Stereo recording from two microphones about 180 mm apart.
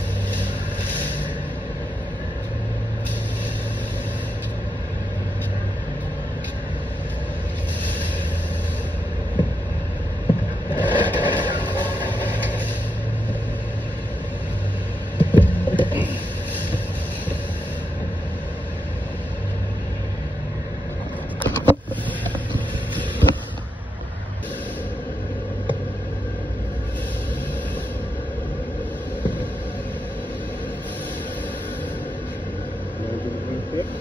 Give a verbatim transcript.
Yep.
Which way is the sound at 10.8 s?
25° right (ahead or behind).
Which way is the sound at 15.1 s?
10° left (ahead or behind).